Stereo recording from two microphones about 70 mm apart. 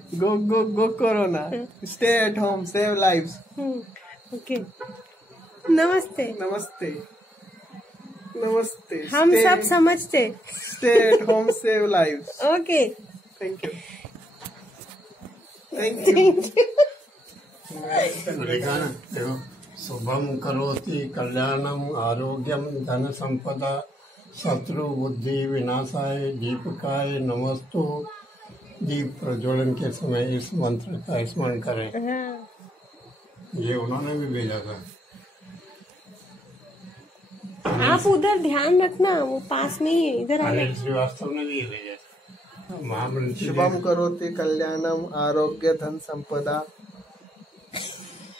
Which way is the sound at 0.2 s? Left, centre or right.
Left.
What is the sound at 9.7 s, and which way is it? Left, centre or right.
Speech, left.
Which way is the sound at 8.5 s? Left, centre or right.
Left.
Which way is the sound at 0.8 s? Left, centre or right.
Left.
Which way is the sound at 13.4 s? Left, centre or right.
Centre.